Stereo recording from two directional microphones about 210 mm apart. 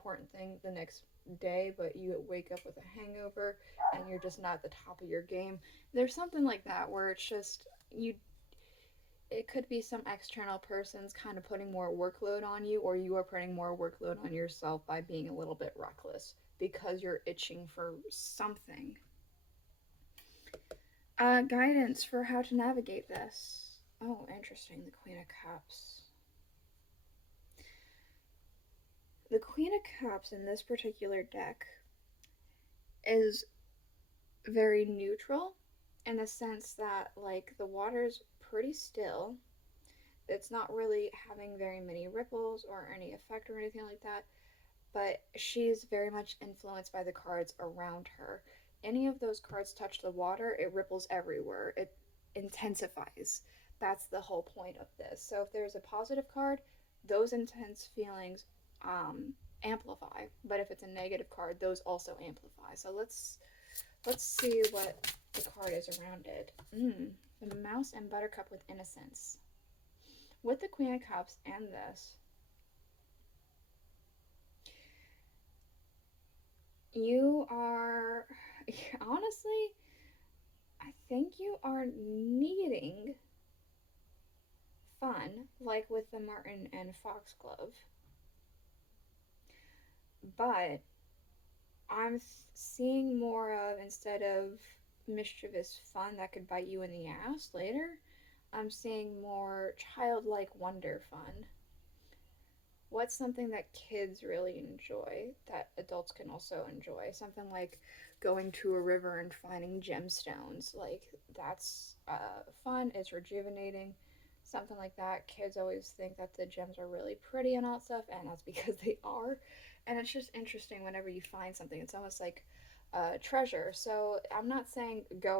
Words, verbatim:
important thing the next day, but you wake up with a hangover and you're just not at the top of your game. There's something like that where it's just, you, it could be some external person's kind of putting more workload on you, or you are putting more workload on yourself by being a little bit reckless because you're itching for something. Uh, guidance for how to navigate this. Oh, interesting. The Queen of Cups. The Queen of Cups in this particular deck is very neutral in the sense that, like, the water's pretty still. It's not really having very many ripples or any effect or anything like that, but she's very much influenced by the cards around her. Any of those cards touch the water, it ripples everywhere. It intensifies. That's the whole point of this. So if there's a positive card, those intense feelings um, amplify. But if it's a negative card, those also amplify. So let's let's see what the card is around it. Mm, the Mouse and Buttercup with Innocence. With the Queen of Cups and this, you are, honestly, I think you are needing fun, like with the Martin and Foxglove. But I'm seeing more of, instead of mischievous fun that could bite you in the ass later, I'm seeing more childlike wonder fun. What's something that kids really enjoy that adults can also enjoy? Something like going to a river and finding gemstones. Like, that's uh, fun, it's rejuvenating, something like that. Kids always think that the gems are really pretty and all that stuff, and that's because they are. And it's just interesting whenever you find something. It's almost like a treasure. So I'm not saying go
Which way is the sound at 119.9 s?
35° left (ahead or behind).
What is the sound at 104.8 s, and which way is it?
Speech, 30° left (ahead or behind).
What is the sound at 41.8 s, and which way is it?
Speech, 30° left (ahead or behind).